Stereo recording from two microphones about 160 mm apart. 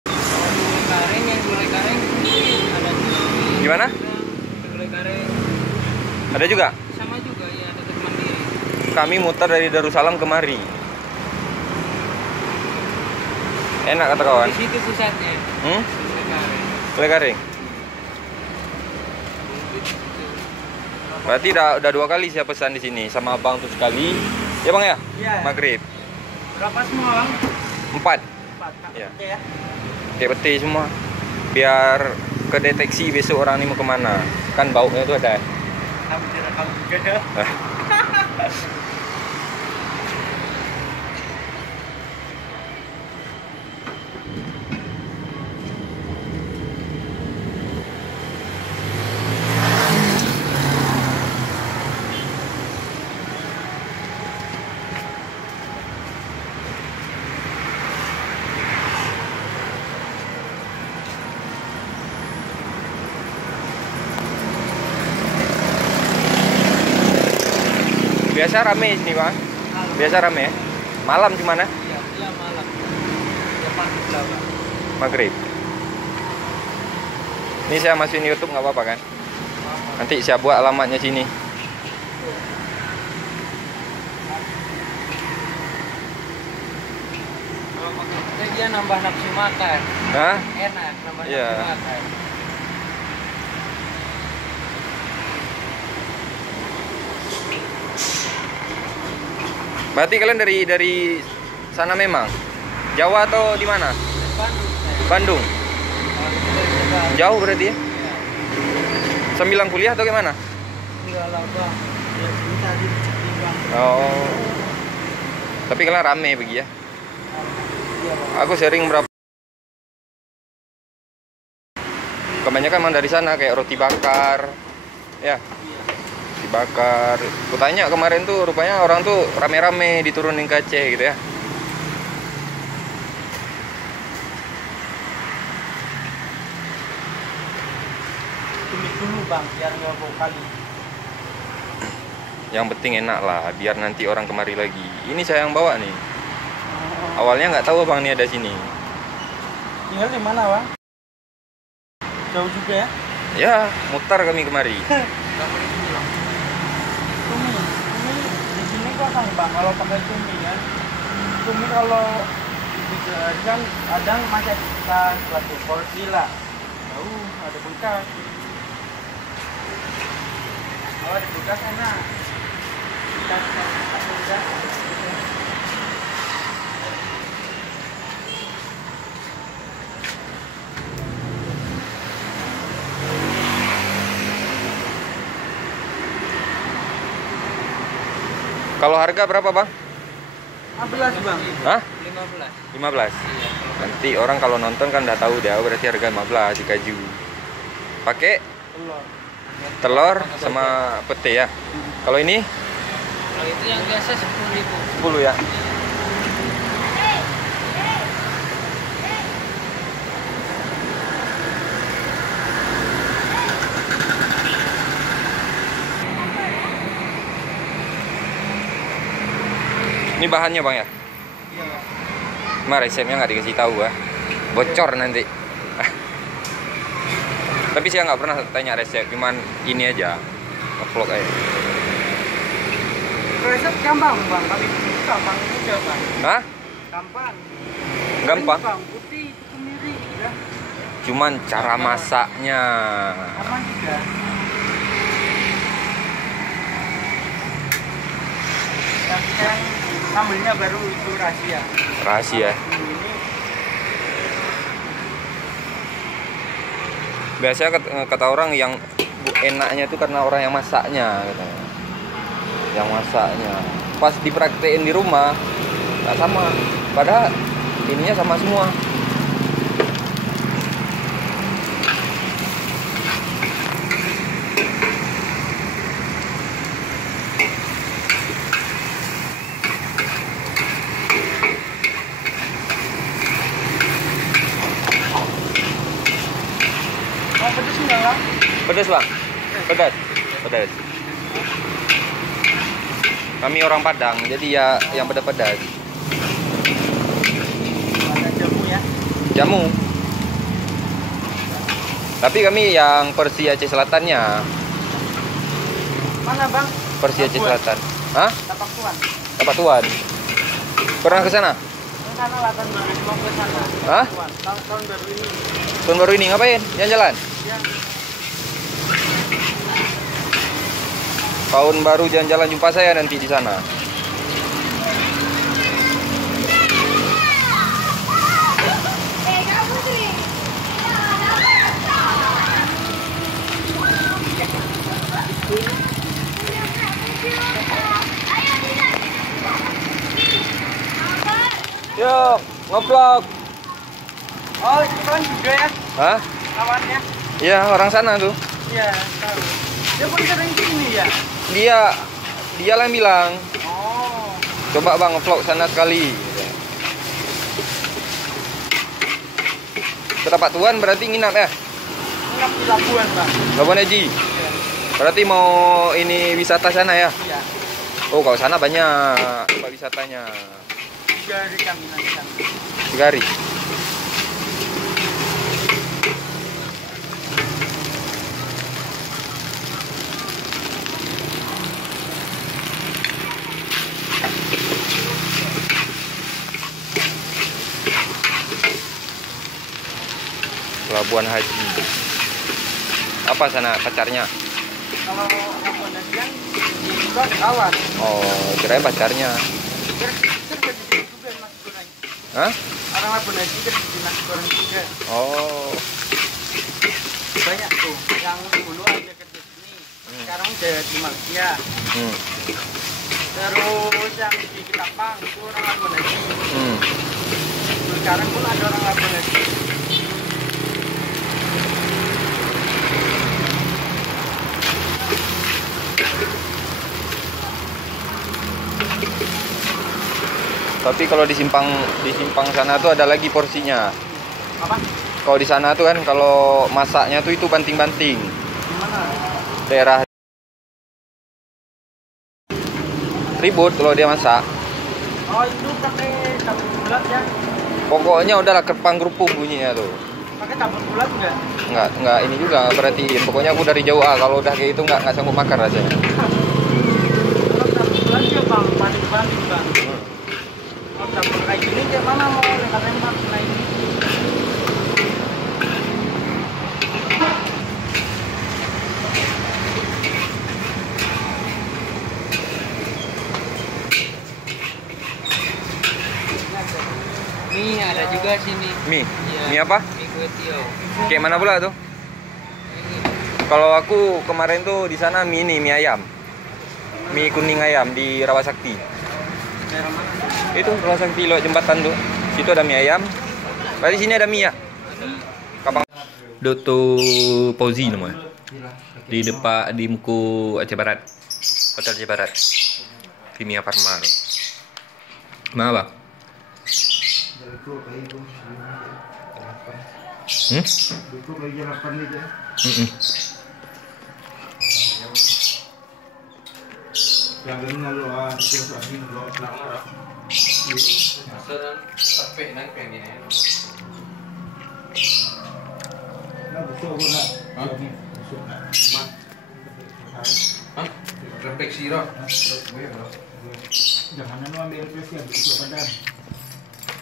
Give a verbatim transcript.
Gulai garing, yang gulai garing ada juga. Gimana? Gulai garing. Ada juga? Sama juga ya, dekat Mandiri. Kami muter dari Darussalam kemari. Enak kata kawan. Di situ pusatnya. Hmm? Gulai garing. Gulai garing. Berarti udah, udah dua kali saya pesan di sini sama abang tuh sekali. Ya bang ya? Iya. Maghrib. Berapa semua bang? Empat. Empat. Ya. Ya. Kayak peti semua. Biar kedeteksi besok orang ini mau kemana. Kan baunya tuh ada. Kamu direkam juga. Biasa rame sini bang? Biasa rame ya? Malam gimana? Iya, iya malam. Ya maghrib lah bang. Maghrib. Ini saya masukin YouTube nggak apa-apa kan? Nanti saya buat alamatnya sini. Kalau pakai dia nambah nafsu makan. Hah? Enak nambah ya. Nafsu makan. Berarti kalian dari dari sana memang Jawa atau di mana? Bandung. Bandung. Jauh berarti ya? Sembilan kuliah atau gimana? Enggak lah bang. Oh. Tapi kalian rame begini ya? Aku sering berapa? Kebanyakan memang dari sana kayak roti bakar, ya. Bakar. Aku tanya kemarin tuh rupanya orang tuh rame-rame diturunin ke Aceh gitu ya. Tumis dulu bang, biar nggak bau kali. Yang penting enak lah, biar nanti orang kemari lagi. Ini saya yang bawa nih. Oh. Awalnya nggak tahu bang nih ada sini. Tinggal di mana bang? Jauh juga ya? Ya, mutar kami kemari. Cumi, cumi di sini kosong bang kalau pakai cumi kan. Cumi kalau kan kadang macet kan satu porsi lah. Tahu ada bekas. Kalau ada bekas enak. Bekas bekas. Kalau harga berapa bang? lima belas bang. Hah? lima belas. lima belas? Iya. Nanti orang kalau nonton kan udah tahu dia berarti harga lima belas di Kaju. Pakai? Telur. Telur sama pete ya? Hmm. Kalau ini? Kalau itu yang biasa sepuluh ribu. sepuluh ya? Ini bahannya bang ya? Iya. Cuma resepnya nggak dikasih tahu ya, bocor nanti. Tapi saya nggak pernah tanya resep, cuman ini aja, nge-vlog aja. Resep gampang bang, kami gampang juga bang. Hah? Gampang. Gampang? Gampang, putih, kemiri ya. Cuman cara masaknya. Aman juga. Yang yang sambelnya baru itu rahasia. Rahasia. Biasanya kata orang yang enaknya itu karena orang yang masaknya, katanya. Yang masaknya. Pas dipraktekin di rumah nggak sama. Padahal ininya sama semua. Oh, pedas enggak, Bang? Pedas, Bang? Pedas? Pedas. Kami orang Padang, jadi ya yang pedas-pedas. Ada jamu ya? Jamu. Tapi kami yang versi Aceh Selatannya. Mana, Bang? Versi Aceh Selatan. Hah? Tapak Tuan. Tapak Tuan. Pernah ke sana? Ke sana lah, tahun baru ini mau ke sana. Hah? Tahun, tahun baru ini. Tahun baru ini ngapain? Jalan-jalan? Iya. Tahun baru jalan-jalan, jumpa saya nanti di sana. Yuk, nge-vlog. Oh, itu kan juga ya? Hah? Lawannya? Iya, orang sana tuh. Iya, tahu. Dia pun sering sini ya? Dia, dia lah yang bilang. Oh. Coba Bang nge-vlog sana sekali. Tapak Tuan berarti nginap ya? Nginap di Labuan, Bang. Labuan Haji? Iya. Berarti mau ini wisata sana ya? Iya. Oh, kalau sana banyak tempat wisatanya. Tiga hari kami nanti sana. Tiga hari? Labuan Haji. Apa sana pacarnya? Kalau Labuan Haji kan itu ada kawan. Oh, kirain pacarnya. Hah? Orang Labuan Haji kan di nasi goreng juga. Oh. Banyak tuh. Yang dulu aja kerja sini. Hmm. Sekarang udah di Malaysia. Hmm. Terus yang di Ketapang itu orang Labuan Haji. Hmm. Sekarang pun ada orang Labuan Haji. Tapi kalau di simpang di simpang sana tuh ada lagi porsinya. Apa? Kalau di sana tuh kan kalau masaknya tuh itu banting-banting. Gimana? Daerah ribut kalau dia masak. Oh, itu pakai tabur bulat ya? Pokoknya udahlah kepang kerupung bunyinya tuh. Pakai tabur bulat enggak? Enggak, enggak ini juga enggak perhatiin. Pokoknya aku dari jauh ah kalau udah kayak itu enggak enggak sanggup makan rasanya. Kalau tabur bulat ya Bang, banting-banting Bang. Hmm. Kalau tabur kayak gini kayak mana mau lempar-lempar selain ini? Mie ada juga sini. Mie? Ya, mie apa? Mie kuetio. Kayak mana pula tuh? Ini. Kalau aku kemarin tuh di sana mie ini, mie ayam. Mie kuning ayam di Rawasakti. Daerah mana? Itu Rawasakti lewat jembatan tuh. Situ ada mie ayam. Berarti sini ada mie ya? Ada. Kapang. Doktor Fauzi namanya. Di depan di Muku Aceh Barat. Hotel Aceh Barat. Kimia Farma. Mana Bang? Hmm? Mm-mm. Yang ini lalu ah itu angin lalu selama sedang sampai naik pengen ya. Nah, betul guna. Hah? Betul nak. Hah? Refleksi roh. Jangan anu ambil refleksi begitu badan.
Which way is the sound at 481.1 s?
Centre (ahead or behind).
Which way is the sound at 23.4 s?
35° left (ahead or behind).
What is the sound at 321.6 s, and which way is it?
Speech, 5° right (ahead or behind).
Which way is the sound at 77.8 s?
5° left (ahead or behind).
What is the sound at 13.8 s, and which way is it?
Speech, 5° left (ahead or behind).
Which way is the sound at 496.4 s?
10° right (ahead or behind).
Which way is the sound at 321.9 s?
20° right (ahead or behind).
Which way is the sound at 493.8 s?
5° left (ahead or behind).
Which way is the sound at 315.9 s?
Centre (ahead or behind).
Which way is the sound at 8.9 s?
15° left (ahead or behind).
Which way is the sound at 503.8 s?
20° right (ahead or behind).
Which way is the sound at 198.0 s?
Centre (ahead or behind).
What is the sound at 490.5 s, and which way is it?
Speech, 25° left (ahead or behind).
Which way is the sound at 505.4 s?
10° right (ahead or behind).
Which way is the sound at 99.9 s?
5° left (ahead or behind).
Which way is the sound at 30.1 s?
10° left (ahead or behind).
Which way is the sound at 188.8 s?
10° right (ahead or behind).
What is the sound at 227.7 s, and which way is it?
Speech, 10° left (ahead or behind).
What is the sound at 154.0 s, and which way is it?
Speech, 10° left (ahead or behind).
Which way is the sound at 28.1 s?
20° left (ahead or behind).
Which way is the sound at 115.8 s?
5° right (ahead or behind).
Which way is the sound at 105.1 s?
10° left (ahead or behind).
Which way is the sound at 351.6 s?
5° right (ahead or behind).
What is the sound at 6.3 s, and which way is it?
Speech, 15° left (ahead or behind).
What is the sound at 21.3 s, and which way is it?
Speech, 15° left (ahead or behind).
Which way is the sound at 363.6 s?
Centre (ahead or behind).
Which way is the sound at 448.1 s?
10° right (ahead or behind).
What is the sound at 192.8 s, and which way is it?
Speech, 10° left (ahead or behind).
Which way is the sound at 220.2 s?
10° left (ahead or behind).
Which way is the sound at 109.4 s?
5° left (ahead or behind).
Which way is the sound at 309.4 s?
5° left (ahead or behind).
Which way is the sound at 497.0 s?
5° left (ahead or behind).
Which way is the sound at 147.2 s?
5° left (ahead or behind).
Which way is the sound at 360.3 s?
Centre (ahead or behind).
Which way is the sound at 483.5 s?
5° left (ahead or behind).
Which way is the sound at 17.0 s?
20° left (ahead or behind).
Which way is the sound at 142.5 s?
Centre (ahead or behind).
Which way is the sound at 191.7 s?
5° left (ahead or behind).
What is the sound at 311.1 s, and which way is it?
Speech, centre (ahead or behind).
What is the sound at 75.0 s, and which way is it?
Speech, 10° left (ahead or behind).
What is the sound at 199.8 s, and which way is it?
Speech, centre (ahead or behind).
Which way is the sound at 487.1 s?
15° left (ahead or behind).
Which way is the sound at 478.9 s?
20° left (ahead or behind).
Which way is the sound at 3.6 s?
10° left (ahead or behind).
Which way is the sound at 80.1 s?
Centre (ahead or behind).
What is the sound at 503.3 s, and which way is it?
Mantra, 15° right (ahead or behind).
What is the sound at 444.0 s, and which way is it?
Speech, 10° right (ahead or behind).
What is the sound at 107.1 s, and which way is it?
Speech, 5° left (ahead or behind).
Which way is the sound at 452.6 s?
Centre (ahead or behind).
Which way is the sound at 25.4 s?
15° left (ahead or behind).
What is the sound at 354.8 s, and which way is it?
Speech, centre (ahead or behind).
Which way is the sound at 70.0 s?
5° left (ahead or behind).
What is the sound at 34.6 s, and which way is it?
Speech, 30° left (ahead or behind).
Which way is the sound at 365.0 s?
Centre (ahead or behind).